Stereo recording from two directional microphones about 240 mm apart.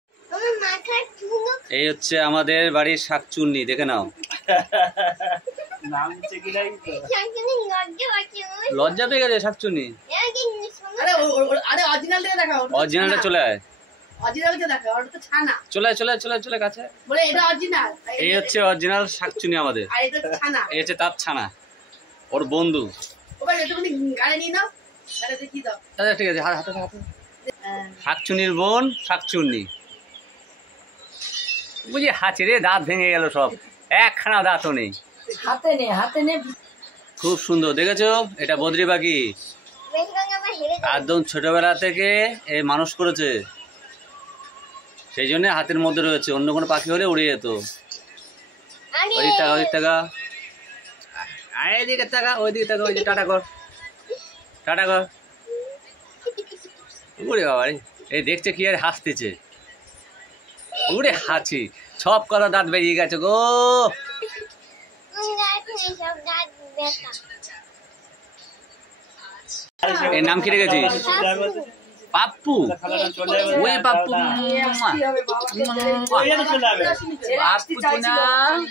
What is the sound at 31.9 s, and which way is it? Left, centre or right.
Speech, centre.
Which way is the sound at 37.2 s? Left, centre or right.
Centre.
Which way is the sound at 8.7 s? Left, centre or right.
Centre.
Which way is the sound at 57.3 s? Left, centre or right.
Centre.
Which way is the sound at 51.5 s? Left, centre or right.
Centre.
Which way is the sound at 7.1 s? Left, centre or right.
Left.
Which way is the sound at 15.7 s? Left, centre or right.
Centre.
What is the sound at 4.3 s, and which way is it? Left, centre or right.
Speech, left.